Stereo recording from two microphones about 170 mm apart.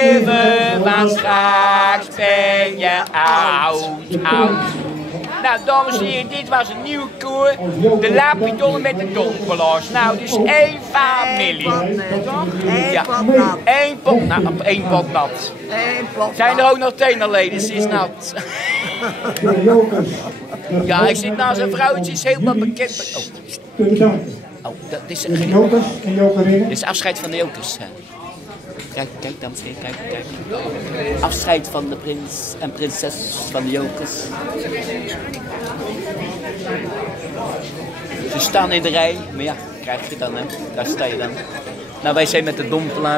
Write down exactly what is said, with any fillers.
Maar straks ben je oud, oud. Nou, dames en heren, dit was een nieuwe koer. De Lapidon met de Dompelas. Nou, dus één familie. Eén pot, ja. Nat. Eén pot, nou, één pot nat. Eén pot Zijn er ook nog teenerleden? Ze is nat. Ja, ik zit naast een vrouwtje, is helemaal bekend. Oh, oh dat is een jokers en jokerinnen. Dit is afscheid van de jokers. Kijk, kijk, dames en heren, kijk, kijk. Afscheid van de prins en prinses van de jokers. Ze staan in de rij, maar ja, krijg je dan, hè? Daar sta je dan. Nou, wij zijn met de Dompelaar.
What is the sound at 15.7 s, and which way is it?
A man's voice, 20° right (ahead or behind).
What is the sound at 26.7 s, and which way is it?
Speech, 5° right (ahead or behind).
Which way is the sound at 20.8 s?
Centre (ahead or behind).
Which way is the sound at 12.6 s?
20° right (ahead or behind).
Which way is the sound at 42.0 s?
Centre (ahead or behind).